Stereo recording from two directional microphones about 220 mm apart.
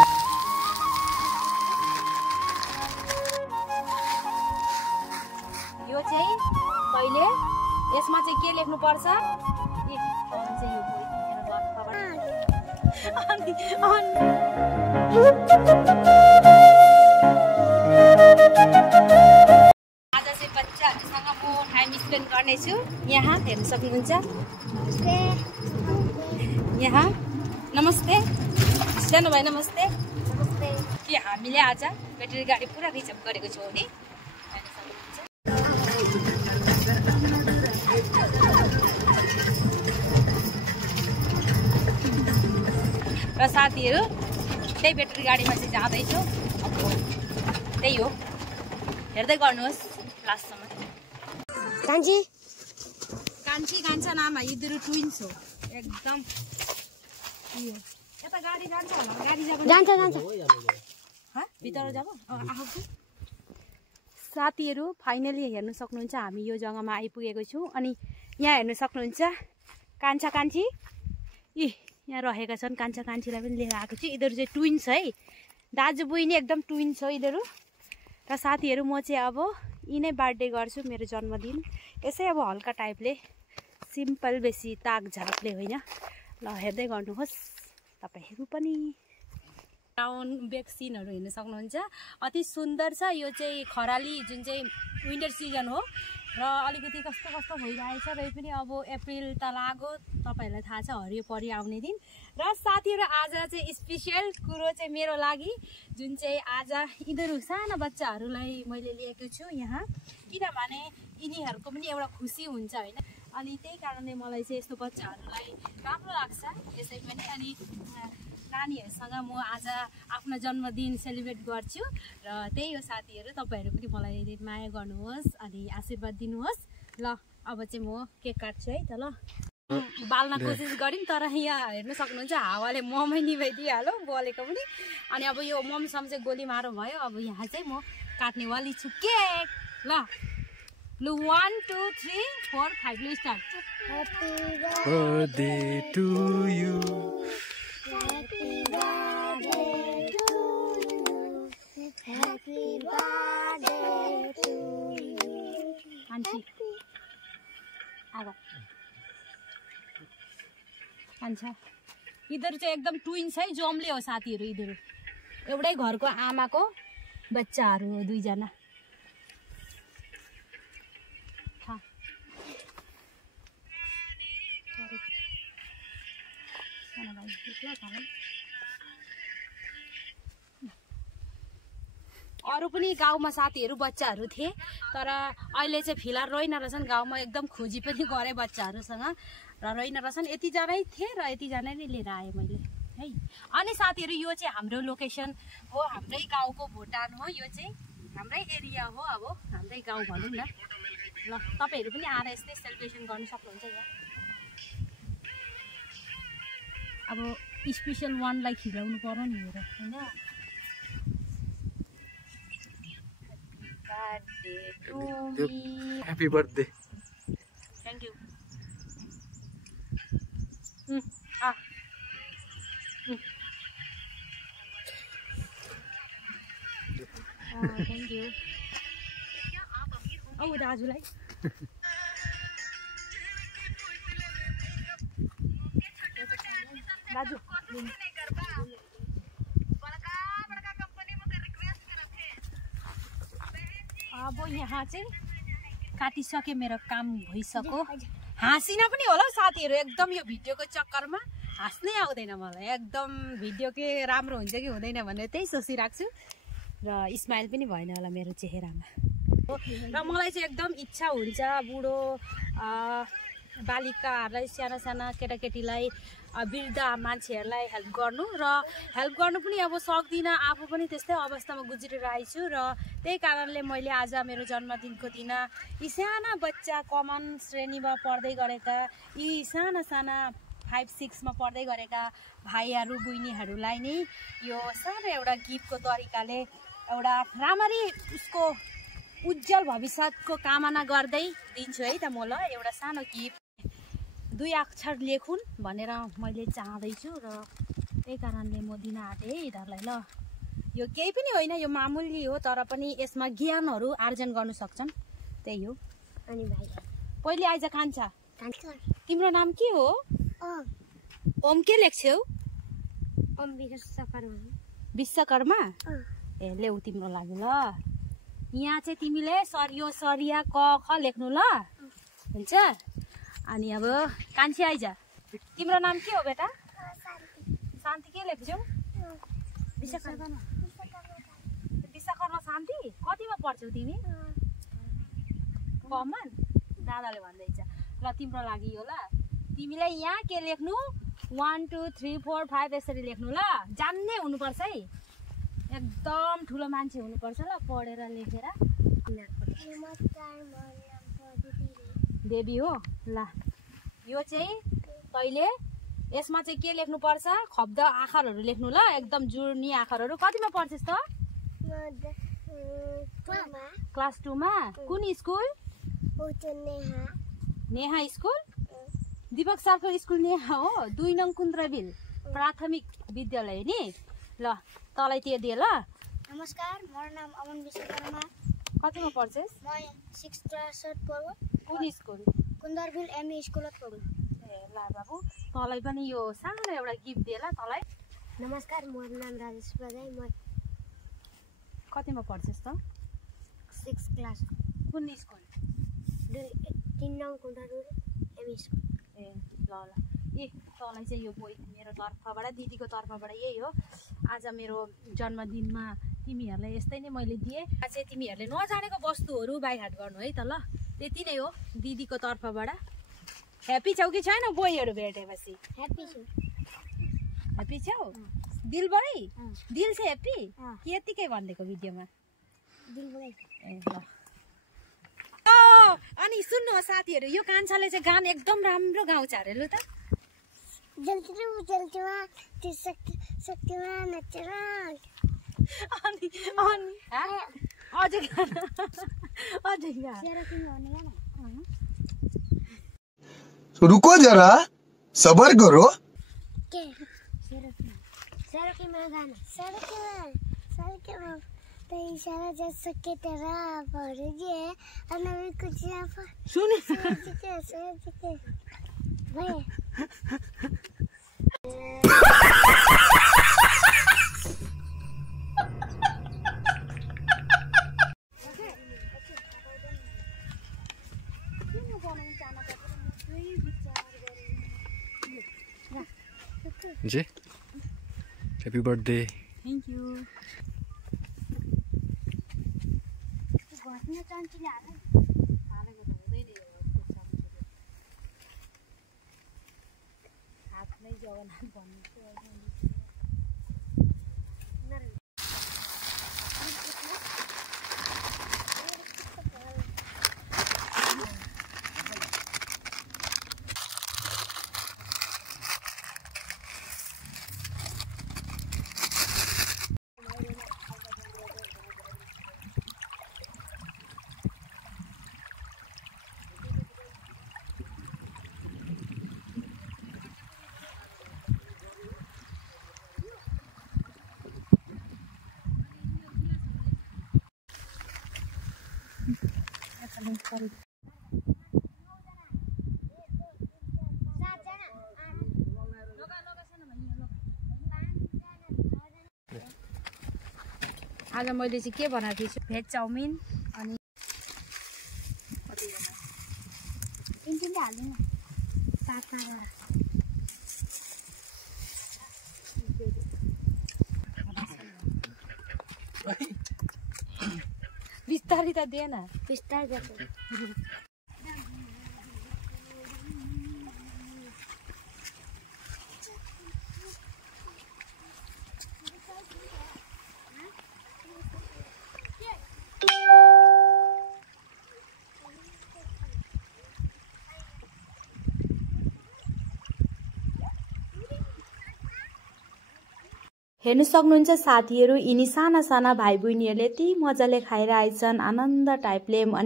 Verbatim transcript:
यो चाहिँ पहिले यसमा चाहिँ के लेख्नु पर्छ आज चाहिँ बच्चाहरुसँग म टाइम स्पेन्ड गर्ने छु यहाँ हेर्न सक्नुहुन्छ यहाँ नमस्ते सानो भाइ नमस्ते नमस्ते के हामीले आज ब्याट्री गाडी पुरा रिजर्भ गरेको छौं नि र साथीहरु त्यही ब्याट्री गाडीमा चाहिँ जाँदै छु अब त्यही हो हेर्दै गर्नुहोस् लास्टसम्म कान्छी कान्छी कान्छा नाम यिनीहरु ट्विन्स हो एकदम यो यता गाडी जान्छ होला गाडी जान्छ जान्छ जान्छ ह भित्र जाब अ आउँछु साथीहरु फाइनली हेर्न सक्नुहुन्छ हामी यो जग्गामा आइपुगेको छौं अनि यहाँ हेर्न सक्नुहुन्छ कान्छा कान्छी इ यहाँ रहेका छन् कान्छा कान्छीलाई पनि लिएर आएको छु यिनीहरु चाहिँ ट्विन्स है दाजु बहिनी एकदम ट्विन्स हो यिनीहरु र साथीहरु म चाहिँ अब यिनै बर्थडे गर्छु मेरो जन्मदिन यसै अब हल्का टाइपले सिम्पल बेसी ताक झाकले होइन ल हेर्दै गर्नुहोस् तपाईहरु पनि टाउन ब्याक सिनहरु हेर्न सक्नुहुन्छ अति सुन्दर छ यो चाहिँ खराली जुन चाहिँ विन्टर सिजन हो र अलिकति कस्तो कस्तो भइरहेछ र पनि अब अप्रिल त लाग्यो तपाईहरुलाई थाहा छ हरियो परि आउने दिन र साथीहरु आज चाहिँ स्पेशल कुरो चाहिँ मेरो लागि जुन चाहिँ आज यिनीहरु साना बच्चाहरुलाई मैले लिएको छु यहाँ किनभने यिनीहरुको पनि एउटा खुसी हुन्छ हैन अनि त्यही कारणले मलाई चाहिँ यस्तो बच्चाहरुलाई राम्रो लाग्छ यसै पनि अनि नानीहरुसँग म आज आफ्नो जन्मदिन सेलिब्रेट गर्छु र त्यही हो साथीहरु तपाईहरु पनि मलाई माया गर्नुहोस् अनि आशीर्वाद दिनुहोस् ल अब चाहिँ म केक काट्छु है त ल बाल्न कोसिस गरिम तर यहाँ हेर्न सक्नुहुन्छ हावाले ममै निभाइदिहाल्यो बोलेको पनि अनि अब यो ममसम चाहिँ गोली मारो भयो अब यहाँ चाहिँ म काट्ने वाली छु केक ल लु one two three four five ले start happy birthday to you Happy birthday to you. Happy birthday to you. Kanchi. आगा. कान्छा. इधर चाहिँ एकदम ट्विन्स है जमले हो साथीहरु इधर. एउटै घरको आमाको बच्चाहरु हो दुई जना. था सॉरी sana भाई क्या था अरु पनि गाउँमा साथीहरु बच्चाहरु थिए तर अहिले चाहिँ फिलहाल रोइन रहेछन् गाउँमा एकदम खोजी पनि गरे बच्चाहरुसँग र रोइन रहेछन् यति जनै थिए र यति जनै नै लिएर आए मैले है। अनि साथीहरु यो चाहिँ हाम्रो लोकेसन हो हाम्रै गाउँको भुटान हो यो चाहिँ हाम्रै एरिया हो अब हाम्रै गाउँ भनौं न ल तपाईहरु पनि आएर यस्तै सेलिब्रेसन गर्न सक्नुहुन्छ यहाँ। अब स्पेशल वान लाई खिलाउनु पर्यो नि हेर हैन birthday to me. Happy birthday. Thank you. Hmm. Ah. Hmm. Ah, thank you. Oh, दाजुलाई. दाजु. अब यहाँ चाहिँ काटिसके मेरो काम भइसक्यो हाँसिन पनि होला साथीहरु एकदम यो भिडियोको चक्करमा हाँस्नै आउँदैन मलाई एकदम भिडियो के राम्रो हुन्छ कि हुँदैन भन्ने त्यही सोचिराख्छु छु र स्माइल पनि भएन होला मेरो चेहरामा र मलाई चाहिँ एकदम इच्छा हुन्छ बुढो बालिकाहरुलाई साना साना केटाकेटीलाई वृद्ध मान्छेहरुलाई हेल्प गर्नु र हेल्प गर्नु पनि अब सक्दिन आफू पनि त्यस्तै अवस्थामा गुज्रिरहेको छु र त्यही कारणले मैले आज मेरो जन्मदिनको दिन यी साना बच्चा कमन श्रेणीमा पढ्दै गरेका यी साना साना फाइभ सिक्स मा पढ्दै गरेका भाइहरु बहिनीहरुलाई नै यो सानो एउटा गिफ्टको तरिकाले एउटा राम्ररी उसको उज्जवल भविष्यको कामना गर्दै दिन्छु है त म ल एउटा सानो गिफ्ट दुई अक्षर लेखुन् भनेर मैले चाहदै छु र त्यही कारणले म दिन आटे है यिनीहरुलाई ल यो केही पनि होइन यो मामुली हो तर पनि यसमा ज्ञानहरु आर्जन गर्न सक्छन् त्यही हो। अनि भाइ पहिले आइज कान्छ तिम्रो नाम के हो ओम के लेख्छौ ओम विश्वकर्मा विश्वकर्मा ए लेउ तिम्रो लागि ल यहाँ चाहिँ तिमीले सरियो सरिया क ख लेख्नु ल हुन्छ अनि अब कान्छी आइज तिम्रो नाम के हो बेटा शान्ति के लेख्छौ विश्वकर्मा विश्वकर्मा शान्ति कतिमा पढ्छौ तिमी कमन दादाले भन्दैछ ल तिम्रो लागि हो ल तिमीले यहाँ के लेख्नु one two three four five यसरी लेख्नु ल जान्ने हुनुपर्छ है एकदम ठुलो मान्छे हुनुपर्छ ल पढेर लेखेर बेबी हो ल यो चाहिँ तैले यसमा चाहिँ के लेख्नु पर्छ शब्द आखरहरू लेख्नु ल एकदम जुर्नी आखरहरू कतिमा पढ्छस् त क्लास टू मा कुन स्कुल नेहा नेहा स्कुल दीपक सरको स्कुल नेहा हो दुई नङ कुन्द्रबिल प्राथमिक विद्यालय नि ल तलाई त्यो दिए ल नमस्कार मेरो नाम अमन विश्वकर्मा कतिमा पढ्छस् म सिक्स क्लास पढ्छु कुन स्कुल कुन्द्रबिल एमए स्कुलमा पढ्छु ए ल बाबु तलाई पनि यो सानो एउटा गिफ्ट दिए ल तलाई नमस्कार मेरो नाम राजेश बजाई म कतिमा पढ्छस् त सिक्स क्लास कुन स्कुल तीन नङ कुन्द्रबिल एमए स्कुल ए ल ल ए तलाई चाहिँ यो बोई मेरो तर्फबाट दिदीको तर्फबाट यही हो आज मेरो जन्मदिनमा तिमीहरूलाई यस्तै नै मैले दिएँ आज चाहिँ तिमीहरूले नजानेको वस्तुहरू बाइहाट गर्नु है त ल त्यति नै हो दिदीको तर्फबाट ह्याप्पी छौ कि छैन बोईहरू भेटेपछि ह्याप्पी छु ह्याप्पी छौ दिलबाटै दिल से ह्याप्पी के यतिकै भन्देको भिडियोमा दिलबाटै ए ल अनि सुन्नु साथीहरू यो कान्छाले चाहिँ गान एकदम राम्रो गाउँछ अरे लु त जल्दी जल्दीमा शक्तिमा नचेर अनि अनि अझै गान अझै गान रुको जरा सबर करो के सड़कीमा गाना सड़कीमा सड़कीमा ते इशारा जैसे के तेरा भर जे अनि कुछ ना सुन के सुन के भाई जी हैप्पी बर्थडे थैंक यू घट्न चान्चीले हाले हालेको त हुँदै दियो चान्चीले हातमै जगन्नाथ भन्नु Sorry. आज मैले चाहिँ के बनाएको छु भेज चाउमिन अनि कति बनाए तिन हाल्नु न सात मा बिस्तारी त दे न बिस्तारी गर्छ हेर्नु सक्नुहुन्छ साथीहरु यिनी साना साना भाइ बहिनीहरुले यति मजाले खाइरहेछन् आनन्द टाइपले।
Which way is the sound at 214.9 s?
15° right (ahead or behind).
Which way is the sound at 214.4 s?
35° right (ahead or behind).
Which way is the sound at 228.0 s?
40° right (ahead or behind).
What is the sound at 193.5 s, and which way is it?
Speech, 5° left (ahead or behind).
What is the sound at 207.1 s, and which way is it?
Speech, 10° left (ahead or behind).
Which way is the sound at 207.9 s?
25° left (ahead or behind).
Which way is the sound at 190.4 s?
5° left (ahead or behind).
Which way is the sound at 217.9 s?
10° left (ahead or behind).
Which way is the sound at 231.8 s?
35° right (ahead or behind).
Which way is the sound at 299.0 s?
Centre (ahead or behind).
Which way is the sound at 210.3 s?
30° right (ahead or behind).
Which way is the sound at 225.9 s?
30° right (ahead or behind).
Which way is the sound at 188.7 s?
25° left (ahead or behind).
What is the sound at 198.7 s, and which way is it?
Speech, 15° right (ahead or behind).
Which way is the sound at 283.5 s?
5° right (ahead or behind).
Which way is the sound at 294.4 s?
Centre (ahead or behind).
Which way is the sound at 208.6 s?
30° right (ahead or behind).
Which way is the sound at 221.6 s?
35° right (ahead or behind).